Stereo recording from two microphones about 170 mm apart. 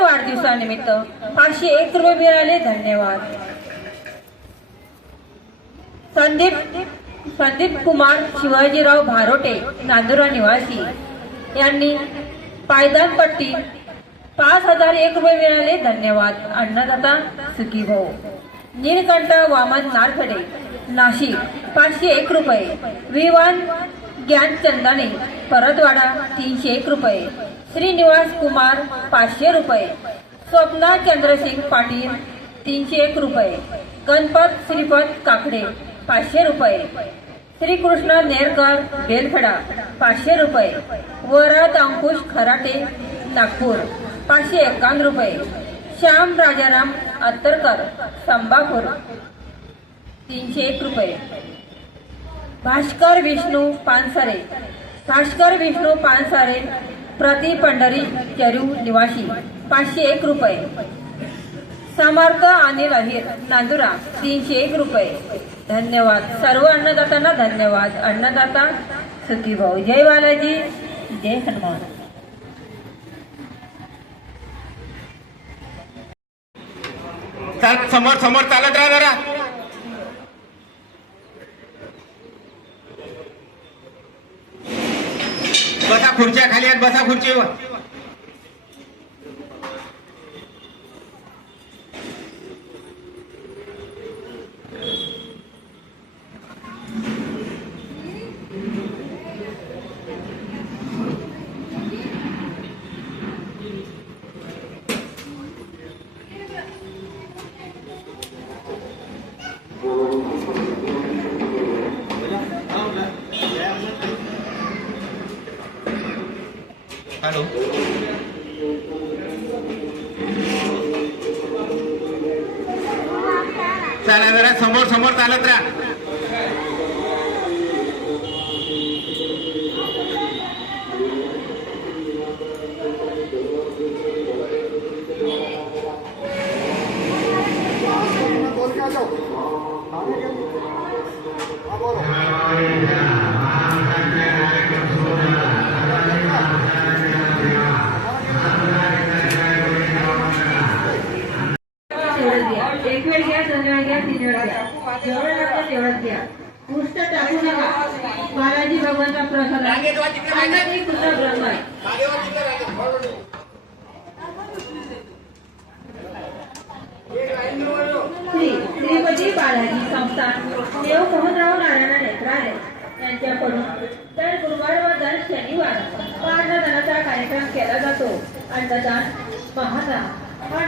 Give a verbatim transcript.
वाढदिवसानिमित्त पाचशे एक रुपये मिळाले, धन्यवाद। संदीप संदीप कुमार शिवाजीराव भारोटे, नांदुरा निवासी, यांनी पायदान पट्टी पाच हजार एक रुपये मिळाले, धन्यवाद। अन्नदाता सुखी भाऊ। नीलकंठ वामन नारखडे, नाशिक, पाचशे एक रुपये। विवान ज्ञान चंदाने, परतवाडा, तीनशे एक रुपये। श्रीनिवास कुमार, पाचशे रुपये। स्वप्ना चंद्रसिंग पाटील, तीनशे एक रुपये। गणपत श्रीपत काकडे, पाचशे रुपये। श्रीकृष्ण नेरकर, बेलखेडा, पाचशे रुपये। वरात अंकुश खराटे, नागपूर, पाचशे एकावन्न रुपये। श्याम राजाराम अत्तरकर, संबापूर, तीनशे एक रुपये। भास्कर विष्णू पानसारे, भास्कर विष्णू पानसारे, प्रति पंढरी चरू निवासी, पाचशे एक रुपये। समर्थ अनिल अहिर, नांदुरा, तीनशे एक रुपये, धन्यवाद। सर्व अन्नदातांना धन्यवाद। अन्नदाता सुखी भाऊ। जय बालाजी, जय हनुमान। समोर समोर चालत राहा जरा। बसा खुर्च्या खाली आहेत, बसा खुर्चीवर। हॅलो, चला जरा समोर समोर चालत राहा। एक वेळ घ्या, दोन वेळ घ्या, तीन वेळ घ्या, जेवढं लागतं तेवढंच घ्या। पुष्ट टाकू नका। बालाजी भगवानचा प्रसाद आहे, तुझा ब्रह्म आहे। श्री श्रीपती बालाजी संस्थान देव मोहनराव नारायण नेत्रालय यांच्याकडून दर गुरुवार व दर शनिवार अन्नदानाचा कार्यक्रम केला जातो। अन्नदान महादान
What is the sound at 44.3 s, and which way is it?
A woman's voice, 25° left (ahead or behind).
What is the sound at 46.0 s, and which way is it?
A woman's voice, 30° left (ahead or behind).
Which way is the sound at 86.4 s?
90° left.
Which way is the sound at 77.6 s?
90° left.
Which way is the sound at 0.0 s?
30° left (ahead or behind).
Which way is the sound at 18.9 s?
30° left (ahead or behind).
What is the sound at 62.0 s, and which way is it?
A woman's voice, 25° left (ahead or behind).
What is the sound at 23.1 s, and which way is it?
A woman's voice, 25° left (ahead or behind).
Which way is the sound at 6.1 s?
30° left (ahead or behind).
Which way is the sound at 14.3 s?
30° left (ahead or behind).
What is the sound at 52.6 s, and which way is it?
A woman's voice, 30° left (ahead or behind).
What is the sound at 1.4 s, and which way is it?
A woman's voice, 30° left (ahead or behind).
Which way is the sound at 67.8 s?
25° left (ahead or behind).